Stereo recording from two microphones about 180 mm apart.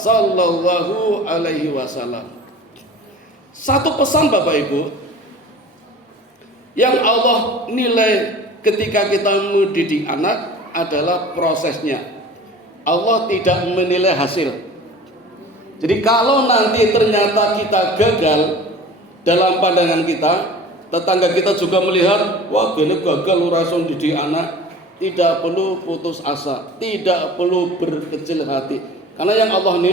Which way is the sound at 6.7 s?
45° left (ahead or behind).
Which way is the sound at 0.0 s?
45° left (ahead or behind).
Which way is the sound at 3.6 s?
45° left (ahead or behind).